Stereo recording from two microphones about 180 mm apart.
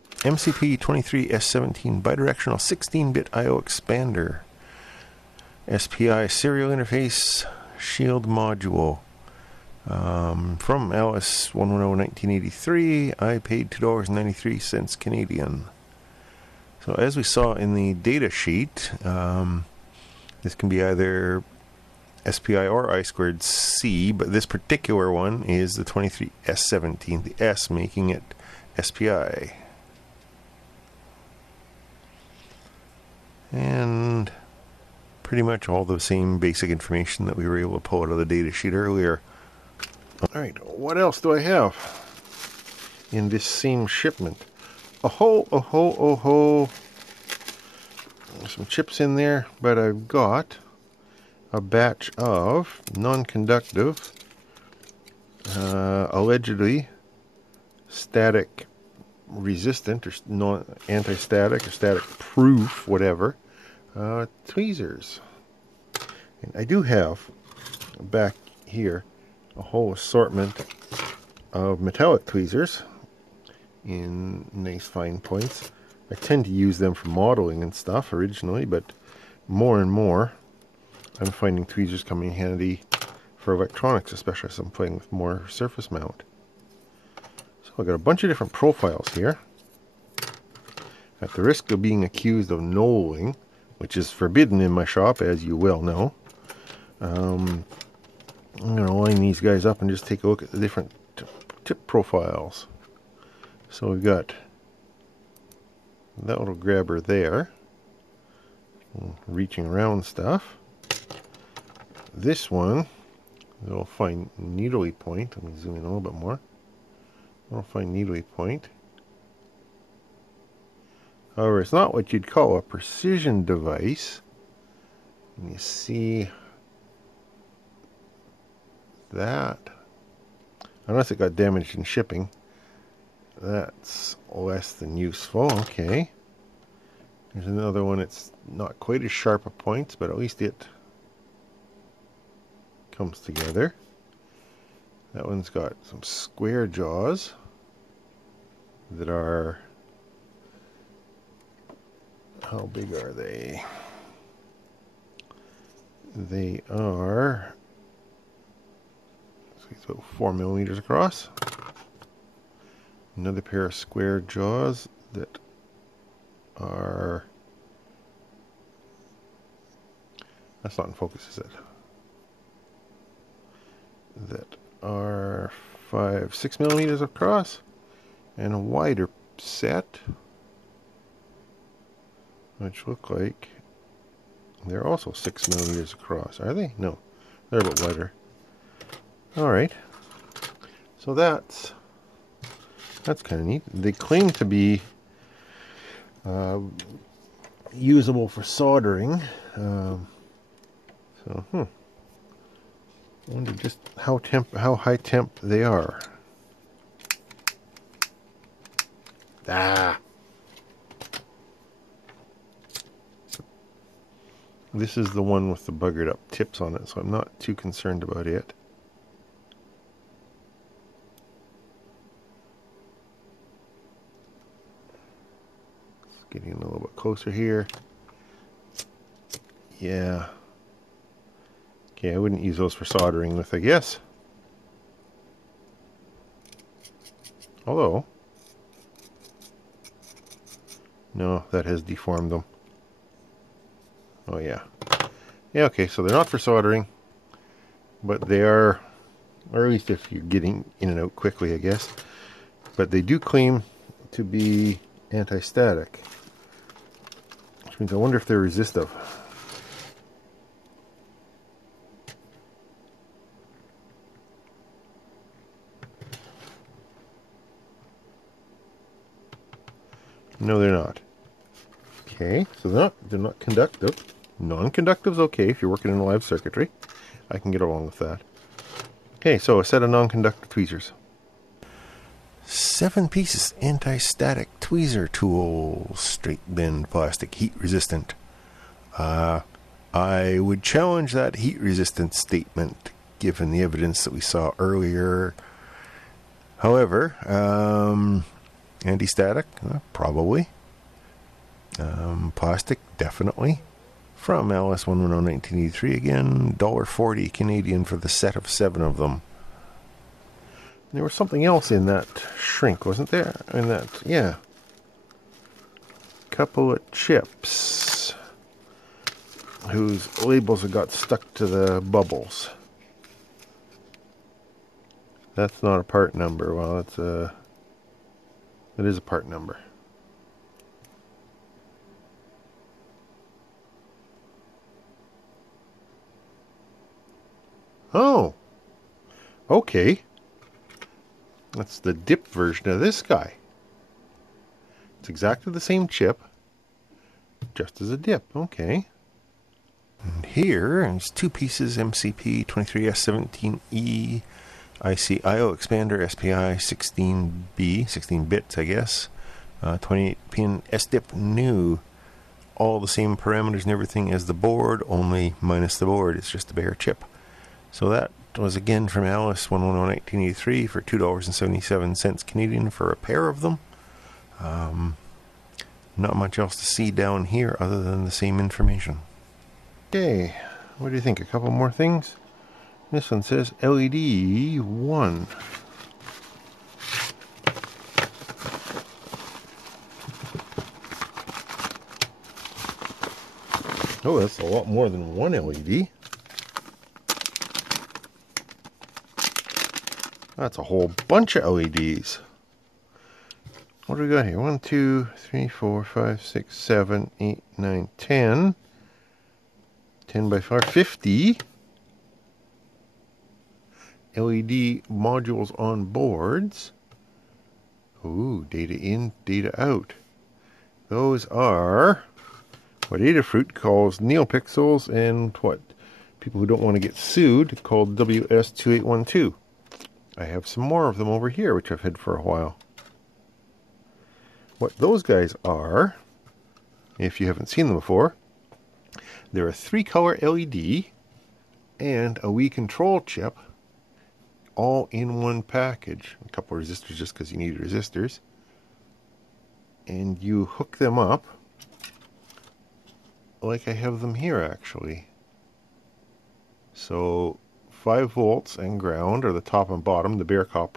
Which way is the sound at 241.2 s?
Centre (ahead or behind).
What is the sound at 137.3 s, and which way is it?
Speech, centre (ahead or behind).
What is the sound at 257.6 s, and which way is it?
Speech, 10° left (ahead or behind).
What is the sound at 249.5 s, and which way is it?
Speech, 30° left (ahead or behind).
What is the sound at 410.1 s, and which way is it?
Speech, centre (ahead or behind).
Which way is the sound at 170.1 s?
Centre (ahead or behind).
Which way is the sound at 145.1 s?
Centre (ahead or behind).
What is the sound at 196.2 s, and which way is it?
Speech, 20° left (ahead or behind).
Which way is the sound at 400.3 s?
Centre (ahead or behind).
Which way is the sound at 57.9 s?
5° left (ahead or behind).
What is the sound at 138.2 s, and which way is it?
Speech, centre (ahead or behind).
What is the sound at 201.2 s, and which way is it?
Speech, 5° left (ahead or behind).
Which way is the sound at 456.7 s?
Centre (ahead or behind).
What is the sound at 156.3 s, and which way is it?
Speech, 5° left (ahead or behind).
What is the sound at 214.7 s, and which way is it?
Speech, centre (ahead or behind).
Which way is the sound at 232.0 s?
Centre (ahead or behind).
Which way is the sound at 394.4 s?
35° right (ahead or behind).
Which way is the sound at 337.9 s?
5° right (ahead or behind).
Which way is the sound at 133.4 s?
10° right (ahead or behind).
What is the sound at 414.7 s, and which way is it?
Speech, 5° right (ahead or behind).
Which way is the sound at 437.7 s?
Centre (ahead or behind).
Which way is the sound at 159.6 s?
Centre (ahead or behind).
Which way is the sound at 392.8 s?
20° left (ahead or behind).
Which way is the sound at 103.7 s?
Centre (ahead or behind).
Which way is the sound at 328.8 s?
5° left (ahead or behind).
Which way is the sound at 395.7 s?
15° right (ahead or behind).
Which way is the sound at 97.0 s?
10° right (ahead or behind).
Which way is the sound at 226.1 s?
10° left (ahead or behind).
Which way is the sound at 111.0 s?
10° right (ahead or behind).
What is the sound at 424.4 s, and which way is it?
Speech, 20° left (ahead or behind).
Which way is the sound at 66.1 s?
15° right (ahead or behind).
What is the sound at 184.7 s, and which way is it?
Speech, 5° left (ahead or behind).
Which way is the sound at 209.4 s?
15° left (ahead or behind).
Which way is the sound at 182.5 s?
5° left (ahead or behind).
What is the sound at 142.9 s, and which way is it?
Speech, centre (ahead or behind).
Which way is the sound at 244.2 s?
5° left (ahead or behind).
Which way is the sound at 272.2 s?
25° left (ahead or behind).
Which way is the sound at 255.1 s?
20° left (ahead or behind).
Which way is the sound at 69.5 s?
5° right (ahead or behind).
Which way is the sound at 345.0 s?
Centre (ahead or behind).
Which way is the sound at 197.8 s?
20° left (ahead or behind).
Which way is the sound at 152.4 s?
30° left (ahead or behind).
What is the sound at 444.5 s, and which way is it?
Speech, centre (ahead or behind).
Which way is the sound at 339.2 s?
10° left (ahead or behind).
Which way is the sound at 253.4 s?
20° left (ahead or behind).